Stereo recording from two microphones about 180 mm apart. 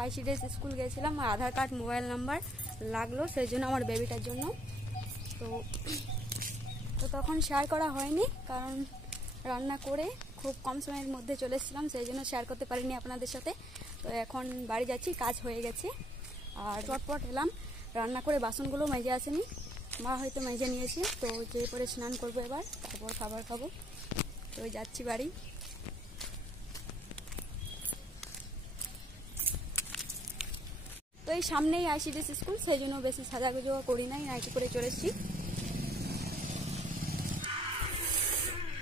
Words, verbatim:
ICDS school গেছিলাম, আধার card mobile number লাগলো সেই জন্য আমার বেবিটার জন্য। তো তো তখন শেয়ার করা হয়নি, কারণ রান্না করে খুব কম সময়ের মধ্যে চলে এসেছিলাম, সেই জন্য শেয়ার করতে পারিনি আপনাদের সাথে। তো এখন বাড়ি যাচ্ছি, কাজ হয়ে গেছে আর চটপট এলাম। রান্না করে বাসনগুলো মেজে আসেনি, মা হয়তো মেজে নিয়েছে। তো যে পরে স্নান করবো এবার, তারপর খাবার খাবো। তো যাচ্ছি বাড়ি। তো এই সামনেই আইসিডিএস স্কুল, সেই জন্য বেশি সাজাগুজো করি নাই, নাইটি করে চলে এসেছি।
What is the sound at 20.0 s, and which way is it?
A woman's voice, 15° right (ahead or behind).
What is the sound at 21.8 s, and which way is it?
A woman's voice, 20° right (ahead or behind).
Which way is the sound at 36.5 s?
40° right (ahead or behind).